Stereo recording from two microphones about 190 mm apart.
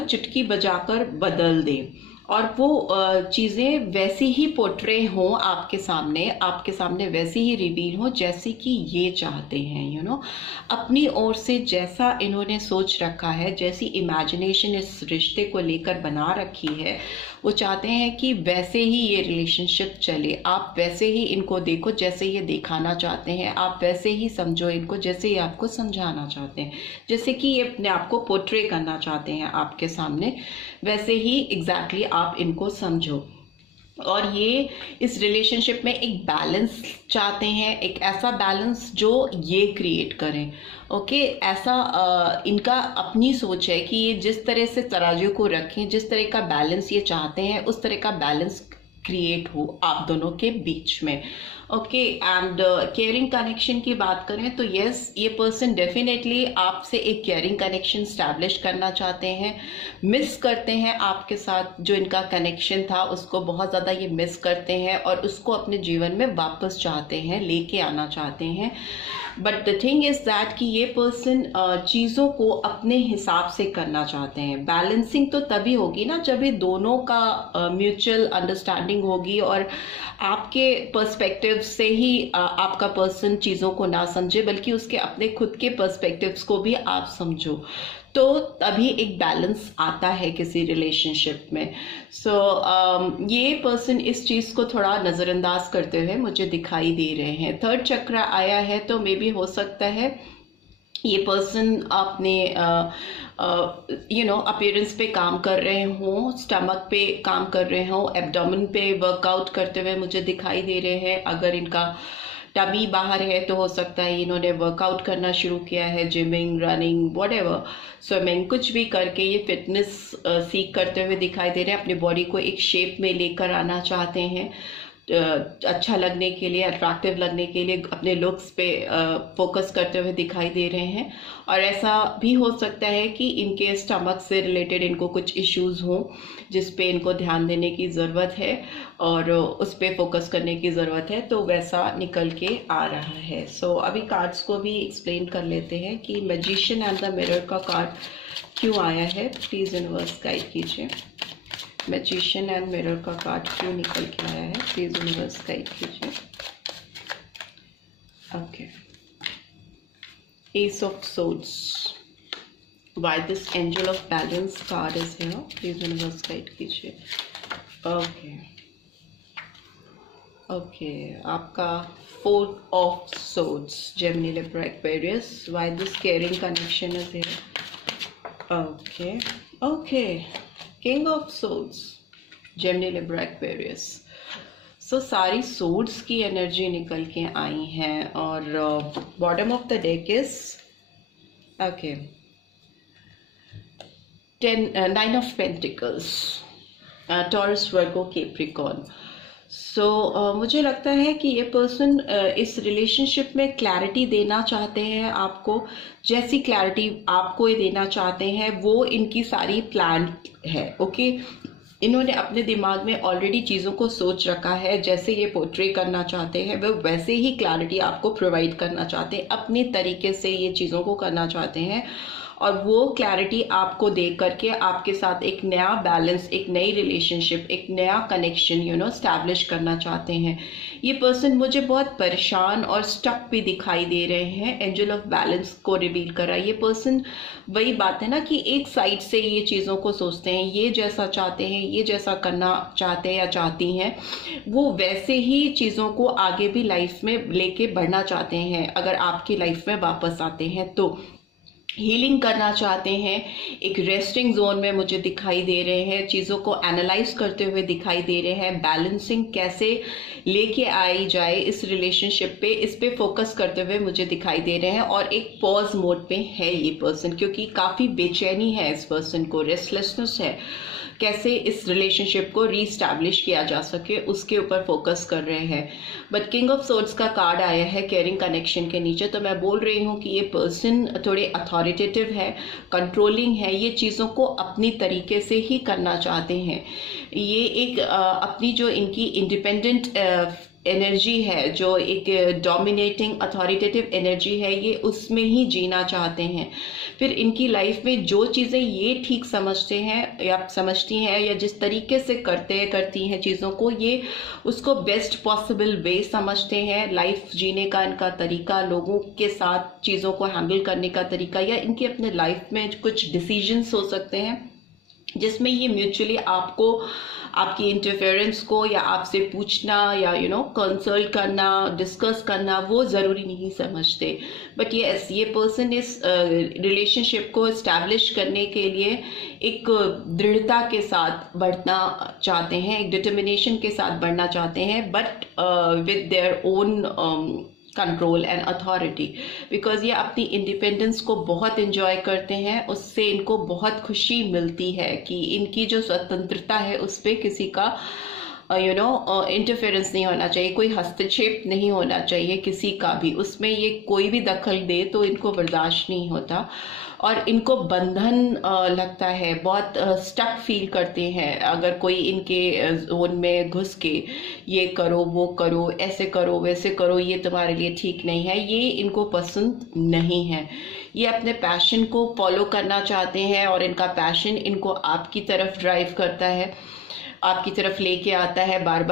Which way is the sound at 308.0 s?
30° left (ahead or behind).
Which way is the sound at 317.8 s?
30° left (ahead or behind).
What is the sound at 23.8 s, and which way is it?
Speech, 35° left (ahead or behind).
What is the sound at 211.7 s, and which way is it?
Speech, 30° left (ahead or behind).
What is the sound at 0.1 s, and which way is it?
Speech, 30° left (ahead or behind).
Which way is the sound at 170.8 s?
35° left (ahead or behind).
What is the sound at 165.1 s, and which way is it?
Speech, 20° left (ahead or behind).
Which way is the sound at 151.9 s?
35° left (ahead or behind).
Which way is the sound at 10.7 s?
30° left (ahead or behind).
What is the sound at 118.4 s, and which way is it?
Speech, 30° left (ahead or behind).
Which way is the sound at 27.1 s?
30° left (ahead or behind).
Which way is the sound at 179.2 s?
30° left (ahead or behind).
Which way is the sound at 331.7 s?
30° left (ahead or behind).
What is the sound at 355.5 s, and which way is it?
Speech, 30° left (ahead or behind).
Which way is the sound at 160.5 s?
35° left (ahead or behind).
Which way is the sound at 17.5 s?
30° left (ahead or behind).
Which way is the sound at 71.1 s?
30° left (ahead or behind).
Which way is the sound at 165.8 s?
20° left (ahead or behind).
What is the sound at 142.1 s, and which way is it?
Speech, 35° left (ahead or behind).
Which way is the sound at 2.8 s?
30° left (ahead or behind).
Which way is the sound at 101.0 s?
30° left (ahead or behind).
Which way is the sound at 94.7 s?
30° left (ahead or behind).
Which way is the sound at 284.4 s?
30° left (ahead or behind).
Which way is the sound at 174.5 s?
35° left (ahead or behind).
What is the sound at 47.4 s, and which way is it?
Speech, 35° left (ahead or behind).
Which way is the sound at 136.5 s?
30° left (ahead or behind).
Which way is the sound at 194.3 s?
35° left (ahead or behind).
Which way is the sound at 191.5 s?
40° left (ahead or behind).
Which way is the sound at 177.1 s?
20° left (ahead or behind).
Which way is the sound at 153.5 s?
15° left (ahead or behind).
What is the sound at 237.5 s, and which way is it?
A woman's voice, 30° left (ahead or behind).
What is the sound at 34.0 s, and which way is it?
Speech, 30° left (ahead or behind).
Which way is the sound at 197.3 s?
25° left (ahead or behind).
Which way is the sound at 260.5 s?
30° left (ahead or behind).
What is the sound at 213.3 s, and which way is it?
Speech, 30° left (ahead or behind).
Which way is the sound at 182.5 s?
30° left (ahead or behind).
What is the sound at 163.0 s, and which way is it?
Speech, 30° left (ahead or behind).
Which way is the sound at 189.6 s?
35° left (ahead or behind).